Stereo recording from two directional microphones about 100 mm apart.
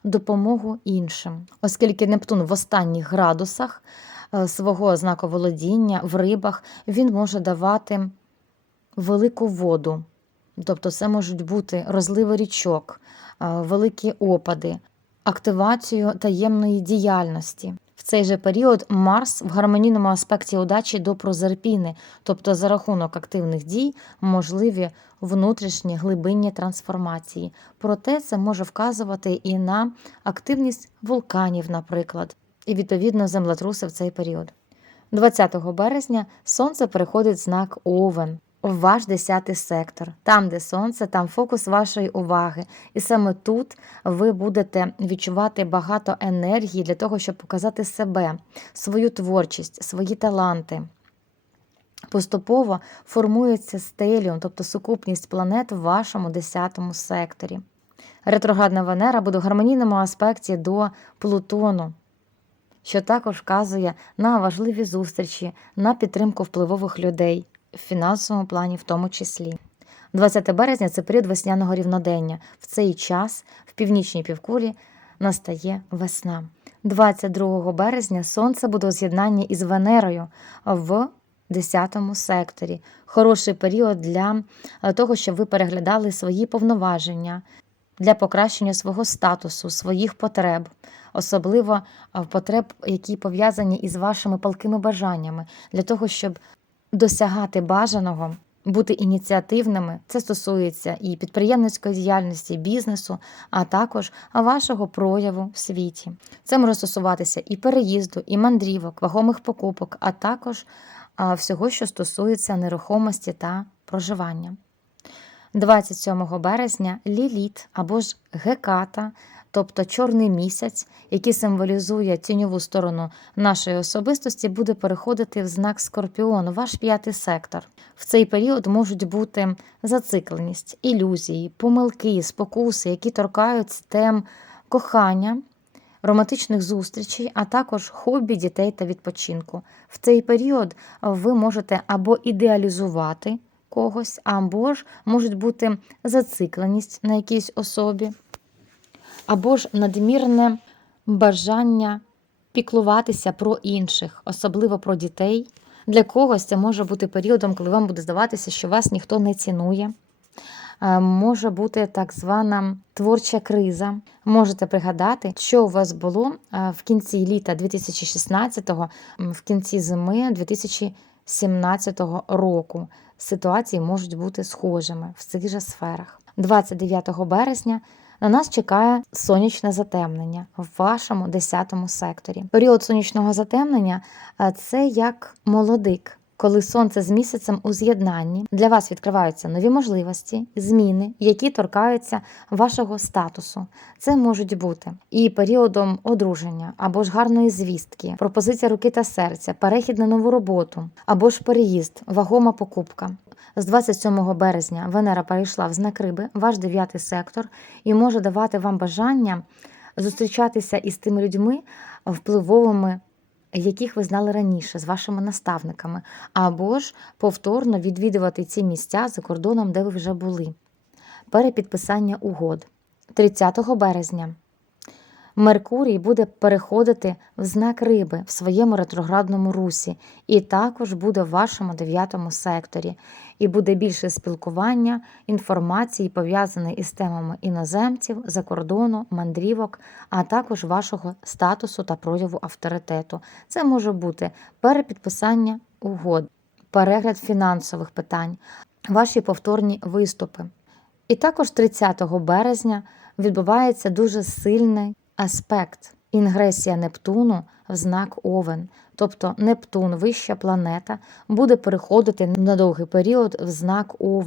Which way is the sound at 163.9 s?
20° left (ahead or behind).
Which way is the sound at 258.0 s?
25° left (ahead or behind).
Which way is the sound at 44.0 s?
20° left (ahead or behind).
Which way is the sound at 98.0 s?
40° left (ahead or behind).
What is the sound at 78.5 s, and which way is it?
A woman's voice, 25° left (ahead or behind).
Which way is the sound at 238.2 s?
20° left (ahead or behind).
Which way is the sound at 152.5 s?
50° left (ahead or behind).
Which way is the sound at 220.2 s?
40° left (ahead or behind).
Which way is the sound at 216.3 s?
40° left (ahead or behind).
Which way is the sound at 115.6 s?
40° left (ahead or behind).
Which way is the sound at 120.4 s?
35° left (ahead or behind).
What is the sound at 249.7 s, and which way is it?
A woman's voice, 40° left (ahead or behind).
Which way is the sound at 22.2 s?
45° left (ahead or behind).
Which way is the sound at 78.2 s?
15° left (ahead or behind).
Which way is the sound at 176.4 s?
40° left (ahead or behind).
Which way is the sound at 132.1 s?
35° left (ahead or behind).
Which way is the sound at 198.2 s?
25° left (ahead or behind).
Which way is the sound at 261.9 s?
50° left (ahead or behind).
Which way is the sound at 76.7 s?
30° left (ahead or behind).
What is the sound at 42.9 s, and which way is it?
A woman's voice, 20° left (ahead or behind).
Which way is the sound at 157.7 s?
40° left (ahead or behind).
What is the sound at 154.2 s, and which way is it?
A woman's voice, 55° left (ahead or behind).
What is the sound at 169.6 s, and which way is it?
Speech, 40° left (ahead or behind).